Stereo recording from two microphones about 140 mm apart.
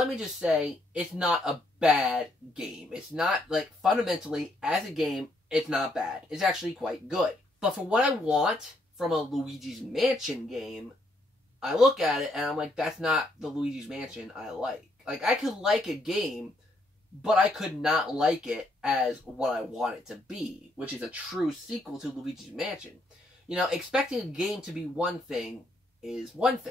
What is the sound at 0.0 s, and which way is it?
Speech, 5° right (ahead or behind).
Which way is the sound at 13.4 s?
5° right (ahead or behind).